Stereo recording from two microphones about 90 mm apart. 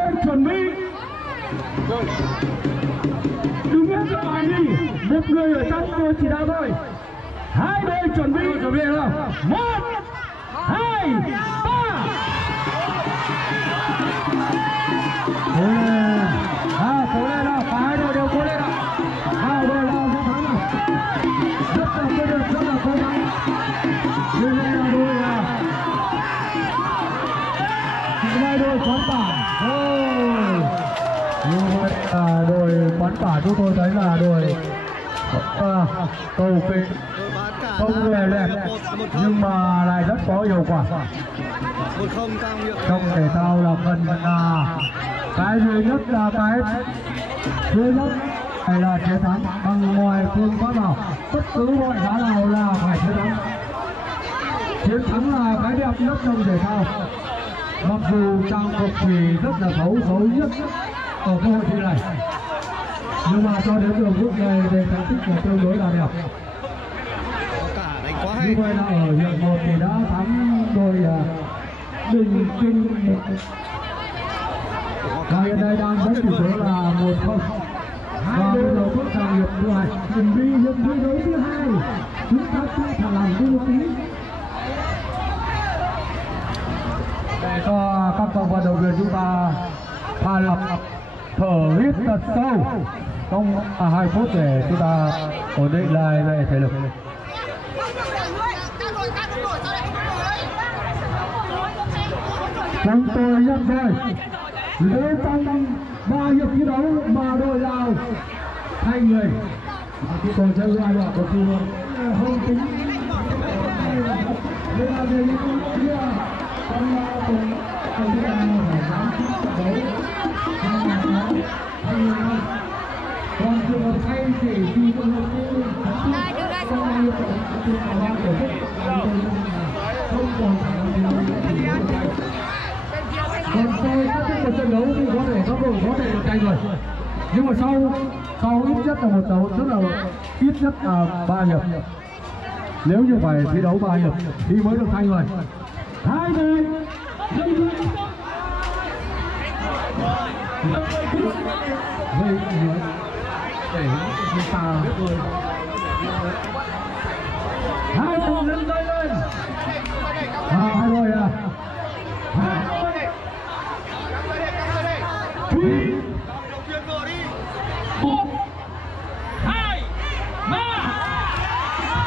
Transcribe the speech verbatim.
chuẩn bị. Rồi. Đứng hết cho bài đi. Một người ở trong tôi chỉ đạo thôi. Hai đội chuẩn bị. Chuẩn bị nào. Một, hai, ba. Cố lên. À, cố lên nào. Cả hai đội đều cố lên nào. Hai đội nào sẽ thắng nào. Rất là quyết định, rất là cố gắng. Đưa lên nào đôi nào. Hai đội bắn bảng. À, đội bắn bảng chúng tôi thấy là đội à, cầu kỵ không hề đẹp nhưng mà lại rất có hiệu quả. Trong thể thao là cần là cái duy nhất là cái duy nhất hay là chiến thắng bằng mọi phương pháp nào, bất cứ mọi giá nào là phải chiến thắng. Chiến thắng là cái đẹp nhất trong thể thao. Mặc dù trang phục thì rất là xấu, xấu nhất ở cái hội thi này, nhưng mà cho đến giờ phút này về thành tích của tương đối là đẹp. Như vậy là ở hiệp một thì đã thắng đôi Bình Kinh và hiện nay đang vẫn tỷ số là một không. Và bây giờ bước sang hiệp thứ hai, chuẩn bị hiệp thi đấu thứ hai, chúng ta sẽ thả làm vui tí để cho các vận động viên chúng ta thả lọc, thở hít thật sâu trong hai phút để chúng ta ổn định lại về thể lực. Chúng tôi nhận rồi, nếu trong ba hiệp thi đấu mà đội nào hai người chúng tôi sẽ ra đoạn của tôi không tính đây là về những cái kia trong cùng chúng ta phải dám trận đấu còn trường hợp thay chỉ vì trường hợp như trong hiệp chúng ta đang tổ chức không còn còn tôi kết thúc một trận đấu thì có thể các đội có thể được tranh rồi, nhưng mà sau sau ít nhất là một đấu rất là ít nhất là ba hiệp, nếu như phải thi đấu ba hiệp thì mới được tranh rồi. Hai người vậy để chúng ta hai đội lên đây lên hai đội à một hai ba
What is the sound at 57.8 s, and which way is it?
A man's voice, 15° right (ahead or behind).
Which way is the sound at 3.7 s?
10° right (ahead or behind).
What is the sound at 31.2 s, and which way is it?
Run, 10° right (ahead or behind).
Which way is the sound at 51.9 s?
25° right (ahead or behind).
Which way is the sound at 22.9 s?
10° right (ahead or behind).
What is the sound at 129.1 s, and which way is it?
Chatter, 15° right (ahead or behind).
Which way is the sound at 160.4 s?
20° right (ahead or behind).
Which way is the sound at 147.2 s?
10° right (ahead or behind).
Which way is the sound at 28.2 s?
10° right (ahead or behind).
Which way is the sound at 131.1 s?
20° right (ahead or behind).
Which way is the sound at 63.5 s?
30° right (ahead or behind).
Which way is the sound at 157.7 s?
15° right (ahead or behind).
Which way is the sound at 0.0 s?
15° right (ahead or behind).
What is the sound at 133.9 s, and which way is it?
A man's voice, 5° right (ahead or behind).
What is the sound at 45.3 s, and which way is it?
A man's voice, 15° right (ahead or behind).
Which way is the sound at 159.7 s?
5° right (ahead or behind).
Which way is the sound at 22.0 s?
15° right (ahead or behind).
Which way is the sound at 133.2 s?
20° right (ahead or behind).